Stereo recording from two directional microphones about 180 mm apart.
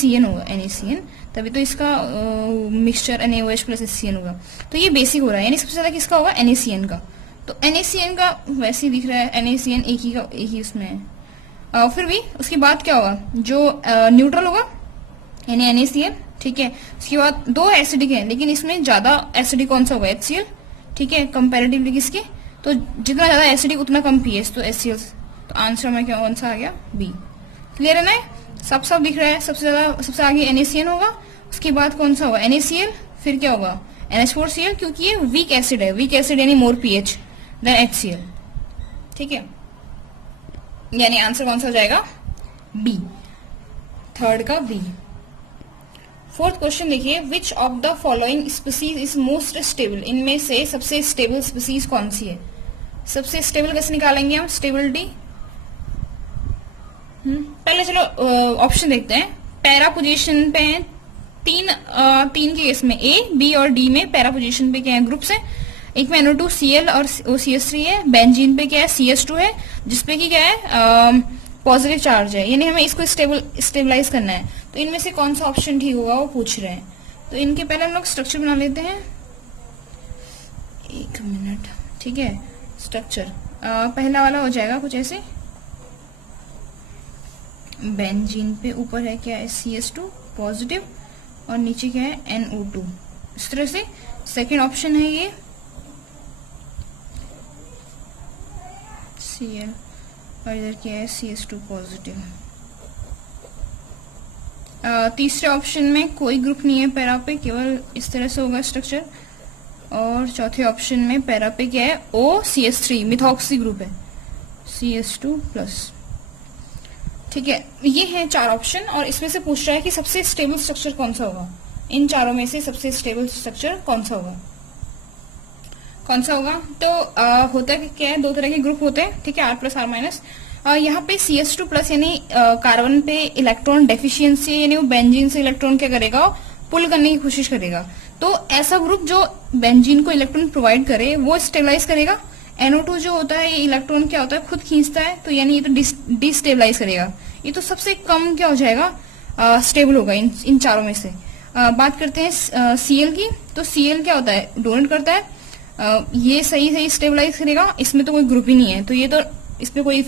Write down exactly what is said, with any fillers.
C N होगा, N A C N, तभी तो इसका mixture N A O H plus S C N होगा। तो ये बेसिक हो रहा है, यानी सबसे ज्यादा किसका होगा, एन ए सी एन का। तो एन ए सी एन का वैसे ही दिख रहा है, एन ए सी एन एक ही का एक ही उसमें है। और फिर भी उसके बाद क्या होगा, जो न्यूट्रल होगा यानी एन ए सी एल, ठीक है। उसके बाद दो एसिडिक है, लेकिन इसमें ज्यादा एसिडिक कौन सा होगा, एच सी एल, ठीक है, कंपेरेटिवली किसके, तो जितना ज्यादा एसिडिक उतना कम पीएच, तो एच सी एल। तो आंसर में क्या कौन सा आ गया, बी। क्लियर है ना, सब सब दिख रहा है। सबसे ज्यादा सबसे आगे एन ए सी एन होगा, उसके बाद कौन सा होगा, एन ए सी एल, फिर क्या होगा, N H four C L, क्योंकि ये वीक एसिड है, वीक एसिड यानी मोर pH then H C L, ठीक है। यानी आंसर कौन सा हो जाएगा, बी, थर्ड का बी। फोर्थ क्वेश्चन देखिए, which of the following species is most stable, इनमें से सबसे स्टेबल स्पीसीज कौन सी है। सबसे स्टेबल कैसे निकालेंगे हम, स्टेबिलिटी, पहले चलो ऑप्शन देखते हैं। पैरा पोजीशन पे हैं तीन, आ, तीन के केस में ए, बी और डी में पैरा पोजीशन पे क्या है, ग्रुप्स है। एक में N O two C L और ओ सी एस थ्री है, बेंजीन पे क्या है, सी एस टू है, जिसपे की क्या है, पॉजिटिव चार्ज है, यानी हमें इसको स्टेबल स्टेबलाइज करना है। तो इनमें से कौन सा ऑप्शन ठीक होगा वो पूछ रहे हैं। तो इनके पहले हम लोग स्ट्रक्चर बना लेते हैं, एक मिनट, ठीक है। स्ट्रक्चर पहला वाला हो जाएगा कुछ ऐसे, बेंजीन पे ऊपर है क्या है, सी एस टू पॉजिटिव और नीचे क्या है, एन ओ टू, इस तरह से। सेकेंड ऑप्शन है ये सी एल और इधर क्या है, सी एस टू पॉजिटिव। तीसरे ऑप्शन में कोई ग्रुप नहीं है पैरा पे, केवल इस तरह से होगा स्ट्रक्चर। और चौथे ऑप्शन में पैरा पे क्या है, ओ C S three methoxy group है, सी एस टू प्लस, ठीक है। ये है चार ऑप्शन और इसमें से पूछ रहा है कि सबसे स्टेबल स्ट्रक्चर कौन सा होगा, इन चारों में से सबसे स्टेबल स्ट्रक्चर कौन सा होगा, कौन सा होगा। तो आ, होता है क्या है, दो तरह के ग्रुप होते हैं, ठीक है, आर प्लस आर माइनस। यहाँ पे सी एस टू प्लस यानी कार्बन पे इलेक्ट्रॉन डेफिशिएंसी, यानी वो बेंजीन से इलेक्ट्रॉन क्या करेगा, पुल करने की कोशिश करेगा। तो ऐसा ग्रुप जो बेंजीन को इलेक्ट्रॉन प्रोवाइड करे वो स्टेबलाइज करेगा। एन ओ टू जो होता है ये इलेक्ट्रॉन क्या होता है, खुद खींचता है, तो यानी ये तो डिस्टेबलाइज करेगा। ये तो सबसे कम क्या हो जाएगा, स्टेबल होगा इन इन चारों में से। आ, बात करते हैं सी एल की, तो सी एल क्या होता है, डोनेट करता है, आ, ये सही सही स्टेबलाइज करेगा, इसमें तो कोई ग्रुप ही नहीं है, तो ये तो इस पे कोई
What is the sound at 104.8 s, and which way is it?
Speech, 60° right (ahead or behind).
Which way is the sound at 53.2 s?
50° right (ahead or behind).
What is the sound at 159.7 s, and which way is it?
Speech, 40° right (ahead or behind).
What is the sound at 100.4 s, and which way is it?
Speech, 60° right (ahead or behind).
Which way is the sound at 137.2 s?
50° right (ahead or behind).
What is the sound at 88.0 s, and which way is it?
A woman's voice, 60° right (ahead or behind).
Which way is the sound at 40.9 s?
45° right (ahead or behind).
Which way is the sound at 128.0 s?
40° right (ahead or behind).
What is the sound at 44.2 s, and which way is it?
A woman's voice, 50° right (ahead or behind).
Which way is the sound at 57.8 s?
40° right (ahead or behind).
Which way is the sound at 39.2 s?
40° right (ahead or behind).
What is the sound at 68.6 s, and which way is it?
A woman's voice, 55° right (ahead or behind).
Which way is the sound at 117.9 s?
50° right (ahead or behind).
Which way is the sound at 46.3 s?
45° right (ahead or behind).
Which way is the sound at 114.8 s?
60° right (ahead or behind).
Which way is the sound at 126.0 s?
50° right (ahead or behind).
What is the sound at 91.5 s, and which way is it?
Speech, 60° right (ahead or behind).